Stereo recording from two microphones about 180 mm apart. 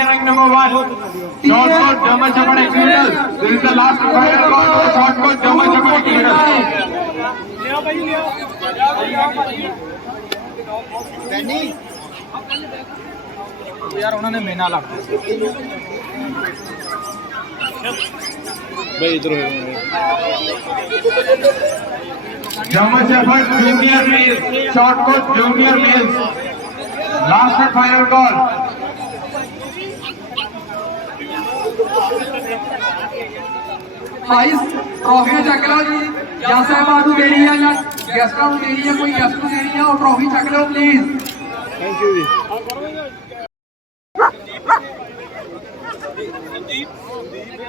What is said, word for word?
Rank number one. Short coat German Shepherd Exhibitor. This is the last final call for short coat German Shepherd Exhibitor. यार उन्होंने मेना ला भाई इधर German Shepherd Junior Males, short coat Junior Males. Last and final call. Price trophy चक लो जी या साहब को देनी है या गेस्टां को देनी है कोई गेस्ट को देनी है और trophy Chak low please thank you ji Sandeep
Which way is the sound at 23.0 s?
20° left (ahead or behind).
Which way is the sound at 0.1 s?
20° left (ahead or behind).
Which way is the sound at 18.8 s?
10° left (ahead or behind).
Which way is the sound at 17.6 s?
40° left (ahead or behind).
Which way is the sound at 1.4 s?
35° left (ahead or behind).